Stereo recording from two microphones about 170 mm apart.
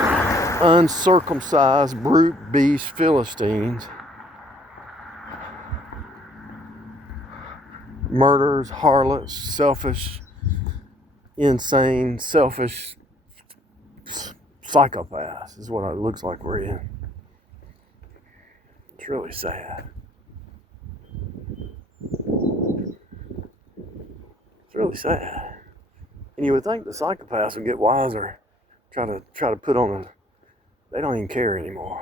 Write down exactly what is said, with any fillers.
uncircumcised, brute beast Philistines, murderers, harlots, selfish, insane, selfish psychopaths is what it looks like we're in. It's really sad. It's really sad. And you would think the psychopaths would get wiser, try to try to put on a, they don't even care anymore.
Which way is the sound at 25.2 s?
45° right (ahead or behind).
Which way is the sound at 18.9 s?
50° right (ahead or behind).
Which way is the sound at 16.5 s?
45° right (ahead or behind).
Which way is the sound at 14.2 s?
50° right (ahead or behind).